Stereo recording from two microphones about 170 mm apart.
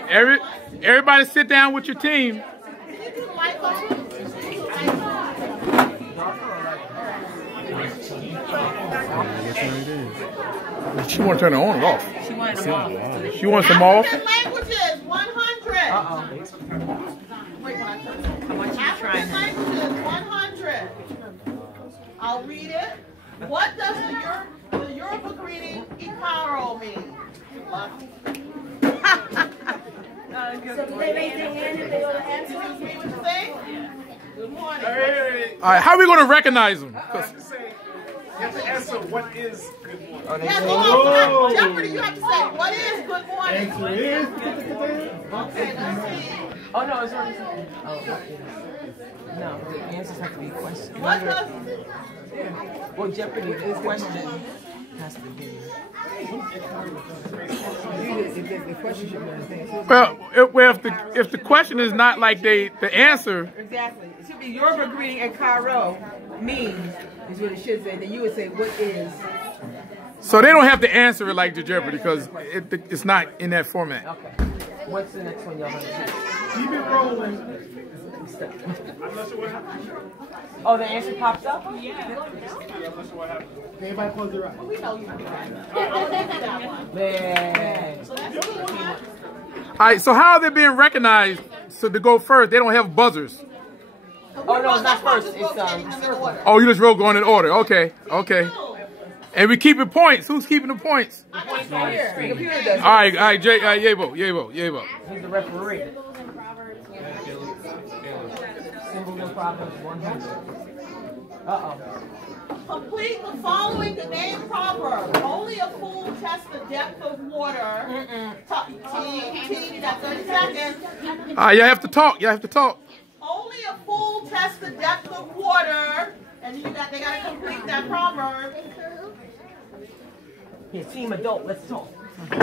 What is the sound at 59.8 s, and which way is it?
A man's voice, 10° left (ahead or behind).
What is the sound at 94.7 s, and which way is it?
Speech, 20° left (ahead or behind).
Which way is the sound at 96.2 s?
15° left (ahead or behind).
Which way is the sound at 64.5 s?
45° right (ahead or behind).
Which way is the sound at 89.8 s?
10° left (ahead or behind).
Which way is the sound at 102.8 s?
10° right (ahead or behind).